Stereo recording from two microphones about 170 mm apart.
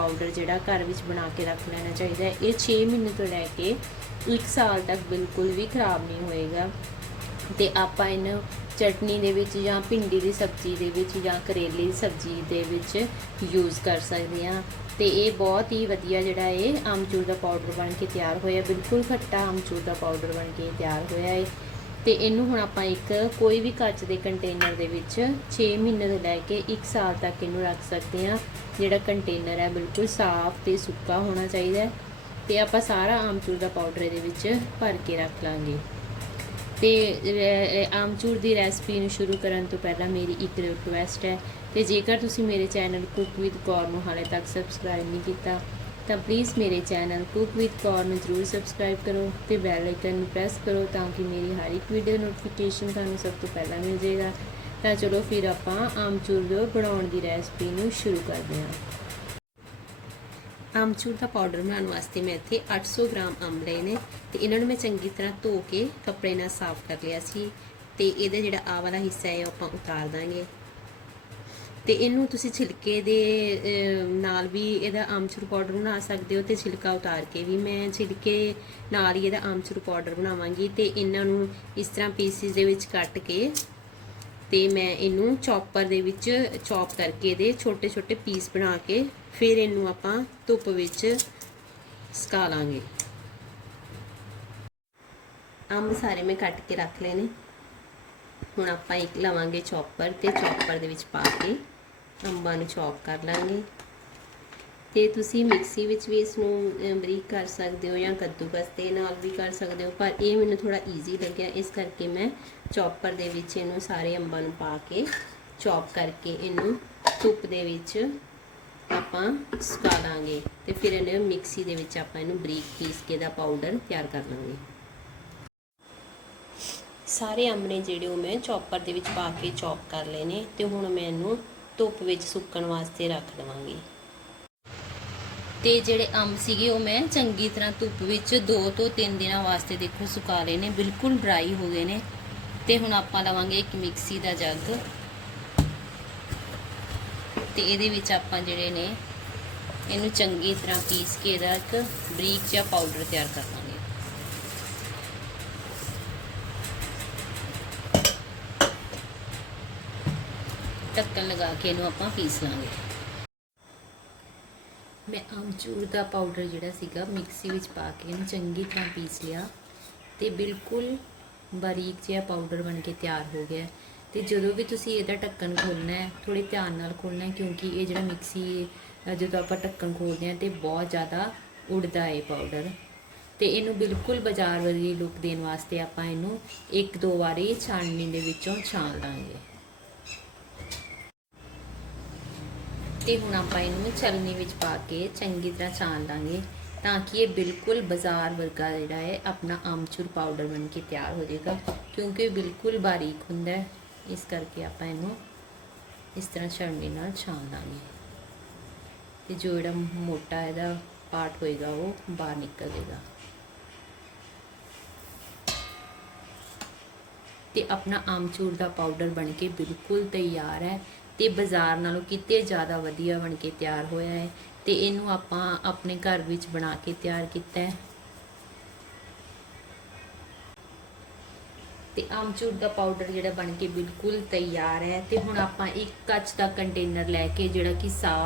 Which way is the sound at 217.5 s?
70° right (ahead or behind).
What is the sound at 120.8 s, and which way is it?
Speech, 80° left.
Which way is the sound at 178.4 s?
65° right (ahead or behind).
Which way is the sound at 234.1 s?
75° right (ahead or behind).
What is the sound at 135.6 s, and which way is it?
Speech, 65° left (ahead or behind).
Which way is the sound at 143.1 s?
55° left (ahead or behind).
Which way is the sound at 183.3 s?
65° right (ahead or behind).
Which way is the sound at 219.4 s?
65° right (ahead or behind).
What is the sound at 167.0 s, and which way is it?
Speech, 65° right (ahead or behind).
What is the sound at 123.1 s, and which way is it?
Speech, 70° left (ahead or behind).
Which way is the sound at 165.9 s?
70° right (ahead or behind).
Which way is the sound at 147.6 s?
65° left (ahead or behind).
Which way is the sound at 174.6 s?
65° right (ahead or behind).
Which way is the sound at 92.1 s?
70° left (ahead or behind).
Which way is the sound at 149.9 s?
55° left (ahead or behind).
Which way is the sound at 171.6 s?
65° right (ahead or behind).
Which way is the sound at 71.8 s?
70° left (ahead or behind).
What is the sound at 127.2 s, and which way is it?
A woman's voice, centre (ahead or behind).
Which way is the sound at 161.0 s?
65° left (ahead or behind).